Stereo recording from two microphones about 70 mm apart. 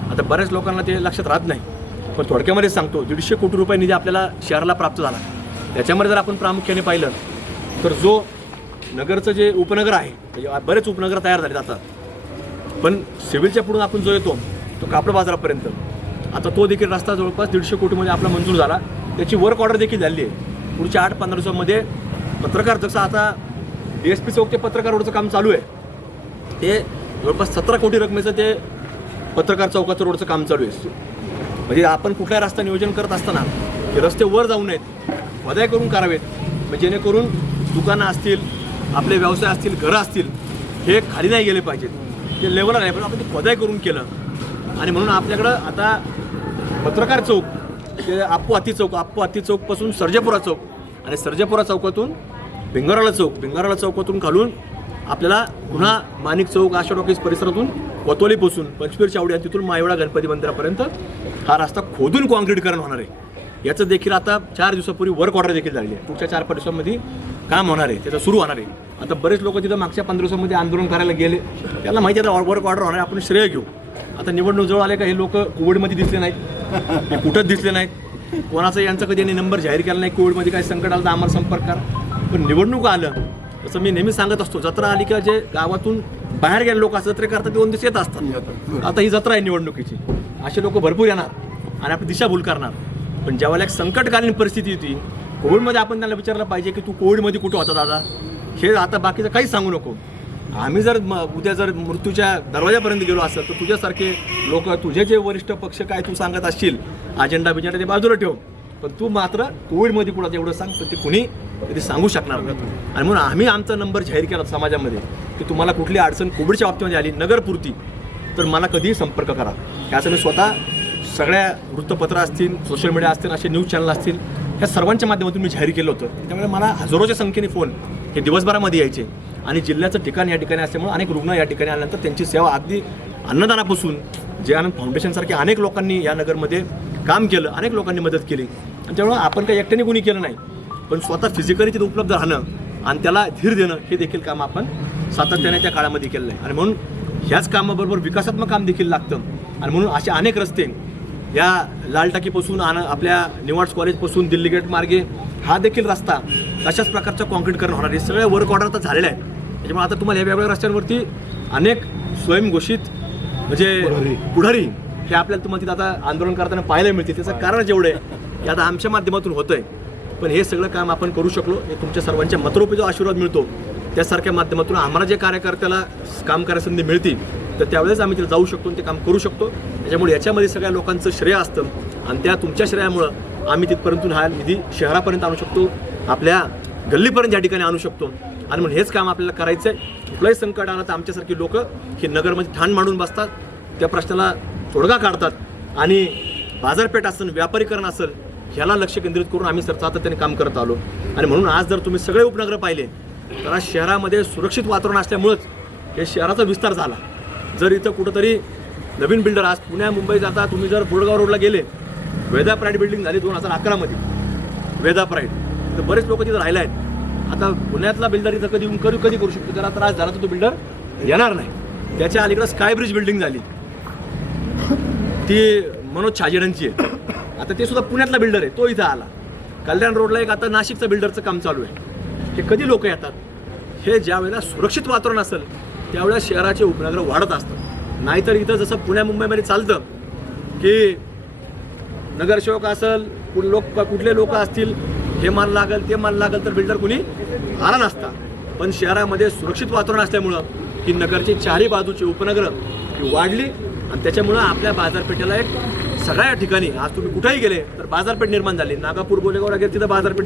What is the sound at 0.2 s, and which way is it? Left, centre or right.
A man's voice, centre.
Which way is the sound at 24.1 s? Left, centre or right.
Centre.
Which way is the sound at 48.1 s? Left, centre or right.
Centre.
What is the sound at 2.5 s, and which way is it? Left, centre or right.
A man's voice, centre.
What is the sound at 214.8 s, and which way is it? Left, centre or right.
A man's voice, centre.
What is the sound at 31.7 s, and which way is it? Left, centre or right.
A man's voice, centre.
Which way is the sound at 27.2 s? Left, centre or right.
Centre.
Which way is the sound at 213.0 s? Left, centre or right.
Right.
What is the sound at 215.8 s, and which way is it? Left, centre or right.
A man's voice, right.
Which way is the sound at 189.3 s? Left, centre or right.
Centre.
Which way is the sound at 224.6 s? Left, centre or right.
Right.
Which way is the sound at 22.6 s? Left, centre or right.
Centre.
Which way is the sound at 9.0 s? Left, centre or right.
Centre.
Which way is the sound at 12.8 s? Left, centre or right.
Centre.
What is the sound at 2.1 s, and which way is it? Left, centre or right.
Speech, right.